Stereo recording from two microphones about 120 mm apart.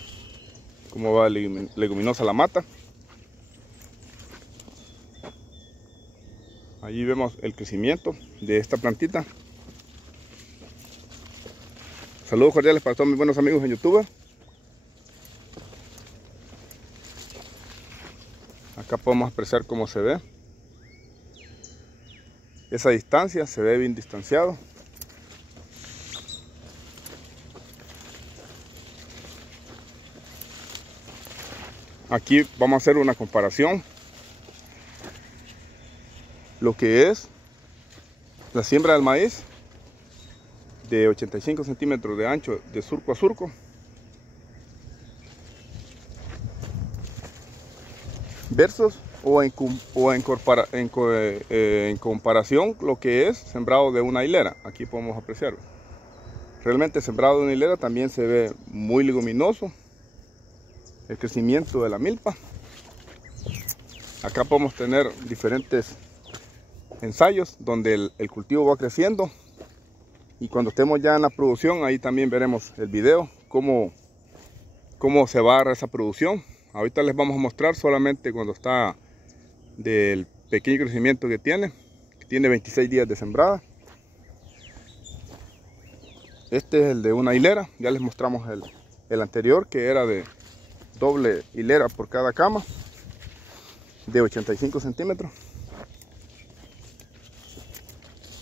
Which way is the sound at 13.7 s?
25° right (ahead or behind).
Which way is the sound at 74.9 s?
5° right (ahead or behind).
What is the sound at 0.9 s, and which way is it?
Speech, centre (ahead or behind).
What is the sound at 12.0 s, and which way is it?
Speech, 15° right (ahead or behind).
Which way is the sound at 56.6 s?
15° right (ahead or behind).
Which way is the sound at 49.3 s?
30° right (ahead or behind).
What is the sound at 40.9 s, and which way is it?
Speech, 10° right (ahead or behind).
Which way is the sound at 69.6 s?
20° right (ahead or behind).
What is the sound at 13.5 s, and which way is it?
Speech, 15° right (ahead or behind).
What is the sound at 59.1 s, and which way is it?
Speech, 5° right (ahead or behind).